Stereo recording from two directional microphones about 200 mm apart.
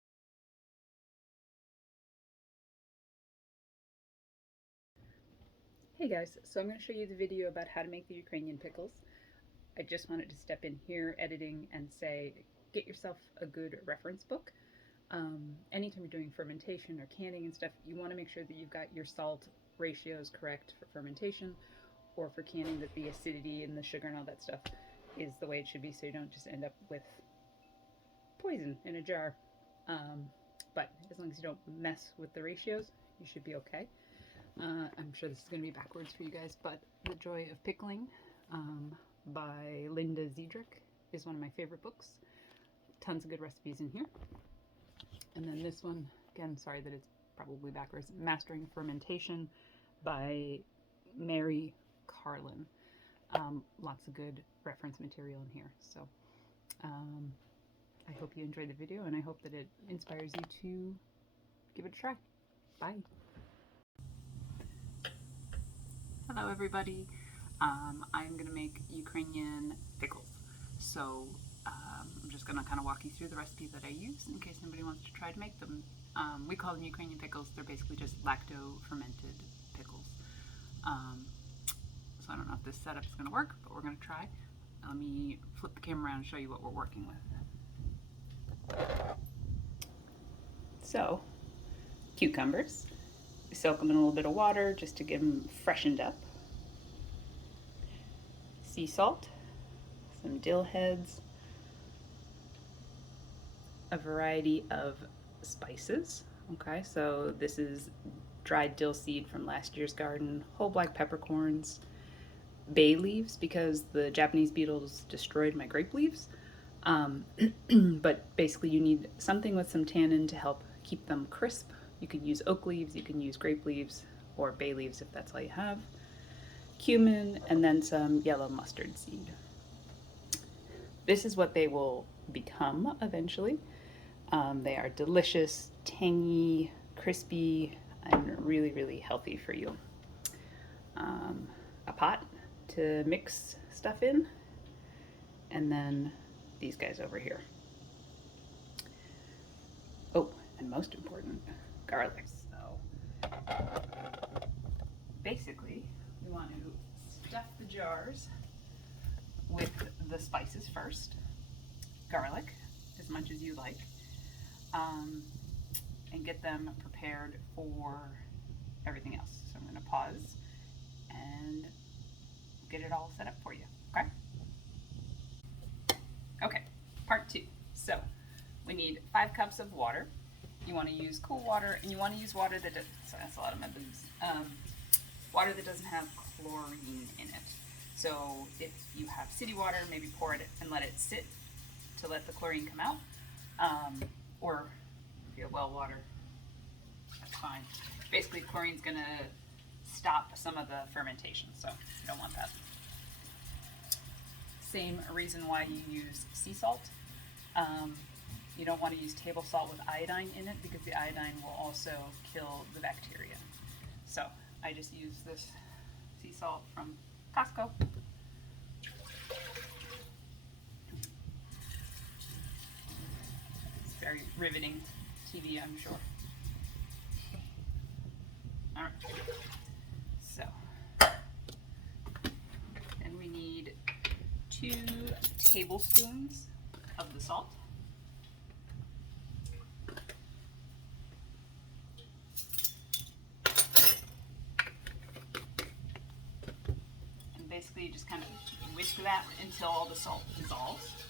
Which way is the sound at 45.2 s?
20° left (ahead or behind).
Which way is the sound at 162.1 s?
5° left (ahead or behind).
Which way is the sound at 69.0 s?
5° left (ahead or behind).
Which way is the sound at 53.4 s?
15° left (ahead or behind).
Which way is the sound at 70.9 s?
5° left (ahead or behind).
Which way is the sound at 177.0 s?
5° left (ahead or behind).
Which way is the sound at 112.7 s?
Centre (ahead or behind).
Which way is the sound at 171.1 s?
5° left (ahead or behind).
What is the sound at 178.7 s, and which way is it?
Speech, 10° left (ahead or behind).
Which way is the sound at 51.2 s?
15° left (ahead or behind).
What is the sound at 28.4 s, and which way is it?
Speech, 15° left (ahead or behind).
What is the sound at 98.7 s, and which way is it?
Speech, centre (ahead or behind).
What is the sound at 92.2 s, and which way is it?
Speech, centre (ahead or behind).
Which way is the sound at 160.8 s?
10° left (ahead or behind).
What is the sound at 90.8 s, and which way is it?
Speech, centre (ahead or behind).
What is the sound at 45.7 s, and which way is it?
Speech, 20° left (ahead or behind).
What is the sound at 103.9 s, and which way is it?
Speech, centre (ahead or behind).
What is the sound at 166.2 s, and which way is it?
Speech, 5° left (ahead or behind).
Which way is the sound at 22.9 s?
15° left (ahead or behind).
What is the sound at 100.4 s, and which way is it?
Speech, centre (ahead or behind).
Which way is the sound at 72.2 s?
5° left (ahead or behind).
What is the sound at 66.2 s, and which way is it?
Speech, 5° left (ahead or behind).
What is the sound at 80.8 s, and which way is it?
Speech, 5° left (ahead or behind).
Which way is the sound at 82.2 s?
5° left (ahead or behind).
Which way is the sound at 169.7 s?
5° left (ahead or behind).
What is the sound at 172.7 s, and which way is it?
Speech, 5° left (ahead or behind).